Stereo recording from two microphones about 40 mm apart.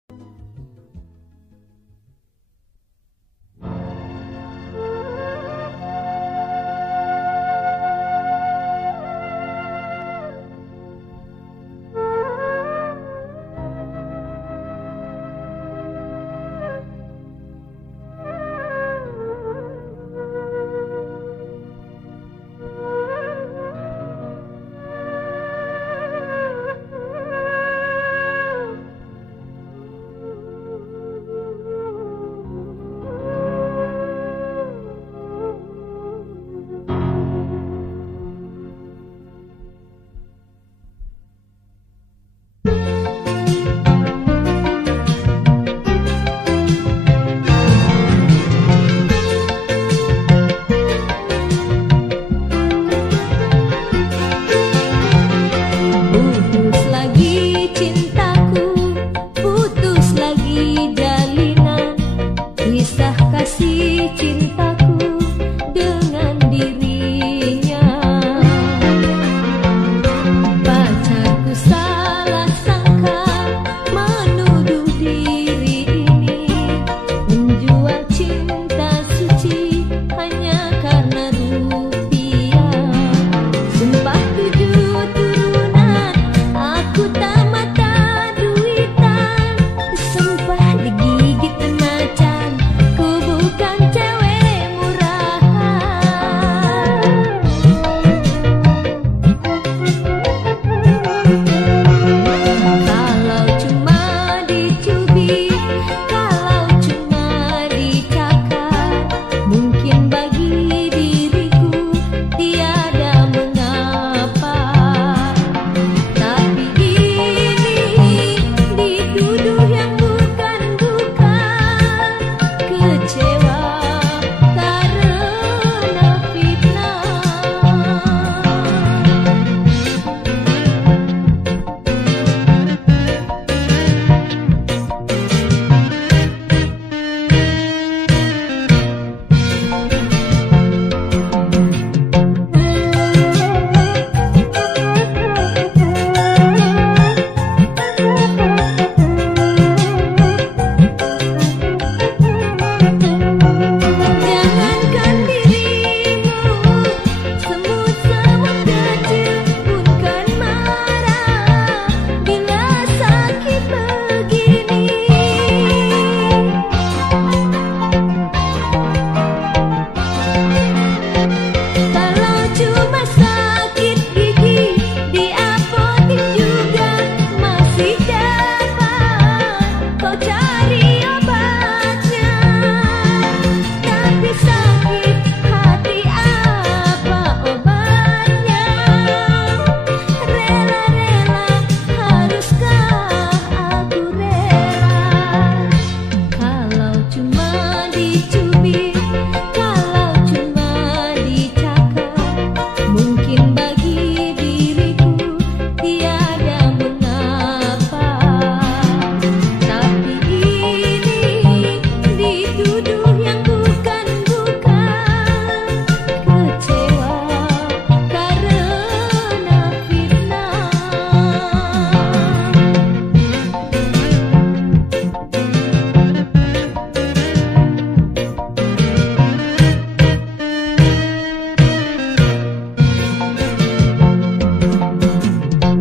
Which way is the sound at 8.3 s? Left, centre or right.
Centre.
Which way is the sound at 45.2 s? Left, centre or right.
Centre.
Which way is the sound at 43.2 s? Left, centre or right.
Centre.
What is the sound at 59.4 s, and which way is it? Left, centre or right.
Music, right.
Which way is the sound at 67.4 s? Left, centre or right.
Right.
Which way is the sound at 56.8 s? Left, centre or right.
Centre.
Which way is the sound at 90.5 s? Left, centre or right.
Right.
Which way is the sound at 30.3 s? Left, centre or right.
Right.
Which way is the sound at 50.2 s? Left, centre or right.
Right.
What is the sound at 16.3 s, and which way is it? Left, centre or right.
Music, centre.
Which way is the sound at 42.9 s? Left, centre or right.
Centre.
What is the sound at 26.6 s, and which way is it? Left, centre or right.
Music, right.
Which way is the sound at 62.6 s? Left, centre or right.
Centre.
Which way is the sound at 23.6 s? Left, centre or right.
Right.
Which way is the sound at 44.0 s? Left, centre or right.
Right.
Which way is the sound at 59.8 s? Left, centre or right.
Centre.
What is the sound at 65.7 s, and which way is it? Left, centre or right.
Music, centre.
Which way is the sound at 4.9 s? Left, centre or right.
Centre.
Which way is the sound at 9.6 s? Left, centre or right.
Right.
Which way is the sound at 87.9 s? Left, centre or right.
Right.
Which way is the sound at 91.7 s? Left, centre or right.
Centre.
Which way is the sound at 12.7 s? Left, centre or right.
Right.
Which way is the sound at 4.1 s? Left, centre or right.
Right.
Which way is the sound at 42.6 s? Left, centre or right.
Right.